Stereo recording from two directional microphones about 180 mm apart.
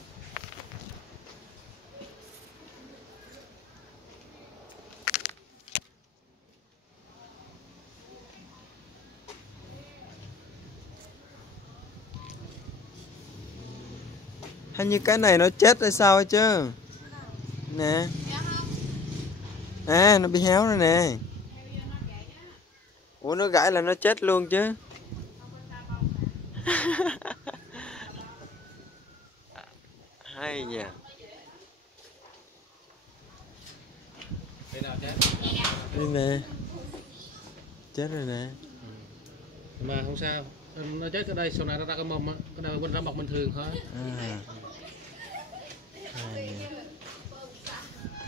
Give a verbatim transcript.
Hình như cái này nó chết hay sao ấy chứ. Nè. À, nó bị héo rồi nè. Ủa nó gãy là nó chết luôn chứ. Hay nhỉ. Đây nè. Chết rồi nè. Mà không sao. Nó chết ở đây, sau này nó ra cái mầm á, cái này mình ra bọc bình thường thôi. À.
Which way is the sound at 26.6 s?
5° left (ahead or behind).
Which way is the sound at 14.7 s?
15° left (ahead or behind).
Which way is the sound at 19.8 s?
15° left (ahead or behind).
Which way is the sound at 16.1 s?
20° left (ahead or behind).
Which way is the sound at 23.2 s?
20° left (ahead or behind).